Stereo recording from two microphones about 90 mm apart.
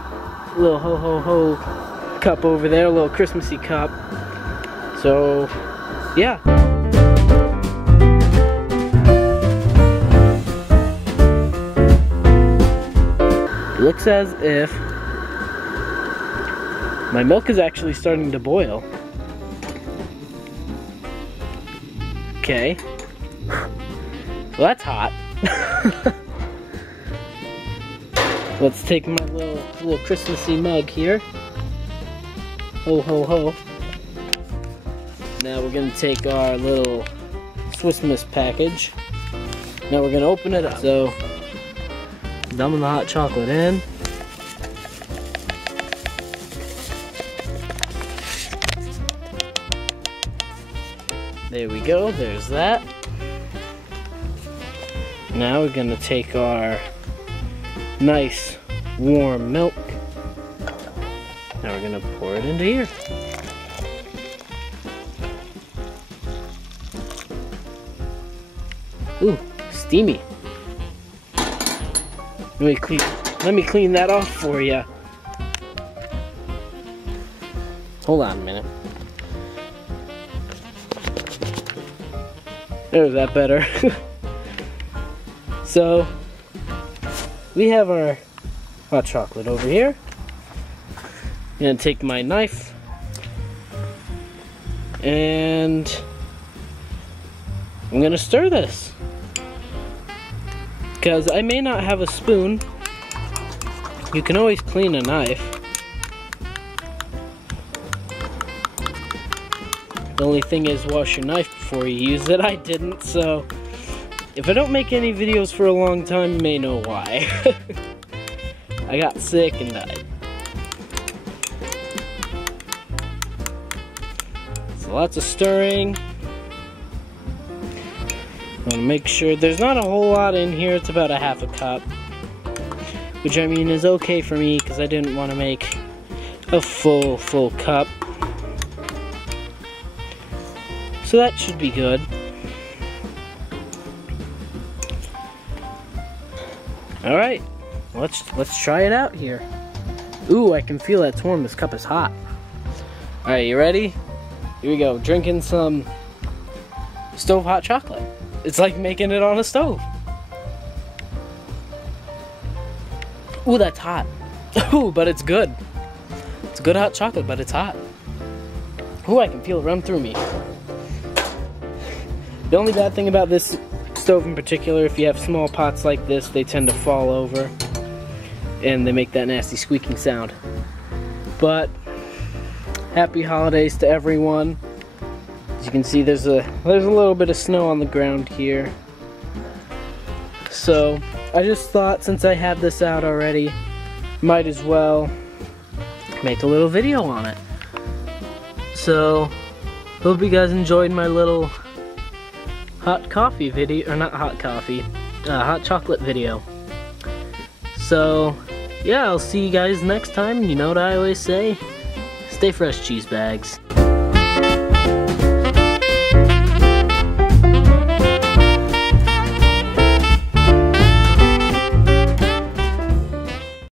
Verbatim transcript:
little ho ho ho cup over there, a little Christmassy cup. So yeah. It looks as if my milk is actually starting to boil. Okay. Well, that's hot. Let's take my little little Christmassy mug here. Ho ho ho. Now we're gonna take our little Swiss Miss package. Now we're gonna open it up. So, dumping the hot chocolate in. There we go, there's that. Now we're gonna take our nice warm milk. Now we're gonna pour it into here. Ooh, steamy. Let me clean, let me clean that off for you. Hold on a minute. There's that better. So, we have our hot chocolate over here. I'm gonna take my knife and I'm gonna stir this. Because I may not have a spoon. You can always clean a knife. The only thing is, wash your knife before you use it. I didn't, so if I don't make any videos for a long time, you may know why. I got sick and died. So lots of stirring. I want to make sure there's not a whole lot in here. It's about a half a cup, which I mean is okay for me because I didn't want to make a full full cup. So that should be good. All right, let's let's try it out here. Ooh, I can feel it's warm. This cup is hot. All right, you ready? Here we go. Drinking some stove hot chocolate. It's like making it on a stove. Ooh, that's hot. Ooh, but it's good. It's good hot chocolate, but it's hot. Ooh, I can feel it run through me. The only bad thing about this stove in particular, if you have small pots like this, they tend to fall over and they make that nasty squeaking sound. But happy holidays to everyone. As you can see, there's a there's a little bit of snow on the ground here. So I just thought, since I had this out already, might as well make a little video on it. So hope you guys enjoyed my little hot coffee video, or not hot coffee, uh, hot chocolate video. So yeah, I'll see you guys next time. You know what I always say, stay fresh, cheese bags.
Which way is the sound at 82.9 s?
15° left (ahead or behind).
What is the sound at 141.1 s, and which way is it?
Speech, 20° right (ahead or behind).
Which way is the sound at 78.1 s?
45° right (ahead or behind).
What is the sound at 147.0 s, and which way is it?
Speech, 10° right (ahead or behind).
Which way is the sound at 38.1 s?
40° left (ahead or behind).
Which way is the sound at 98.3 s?
5° right (ahead or behind).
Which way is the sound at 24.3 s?
Centre (ahead or behind).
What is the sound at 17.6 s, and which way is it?
Speech, 15° left (ahead or behind).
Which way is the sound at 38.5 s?
50° left (ahead or behind).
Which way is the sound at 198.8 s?
Centre (ahead or behind).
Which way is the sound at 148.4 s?
20° right (ahead or behind).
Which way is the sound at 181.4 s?
20° left (ahead or behind).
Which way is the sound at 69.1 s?
Centre (ahead or behind).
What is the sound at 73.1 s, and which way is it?
Speech, 10° right (ahead or behind).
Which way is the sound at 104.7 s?
5° left (ahead or behind).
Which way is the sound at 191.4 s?
40° left (ahead or behind).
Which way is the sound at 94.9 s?
5° left (ahead or behind).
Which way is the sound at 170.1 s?
30° left (ahead or behind).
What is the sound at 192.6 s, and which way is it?
A man's voice, 15° left (ahead or behind).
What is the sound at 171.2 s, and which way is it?
Music, 30° left (ahead or behind).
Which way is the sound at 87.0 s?
Centre (ahead or behind).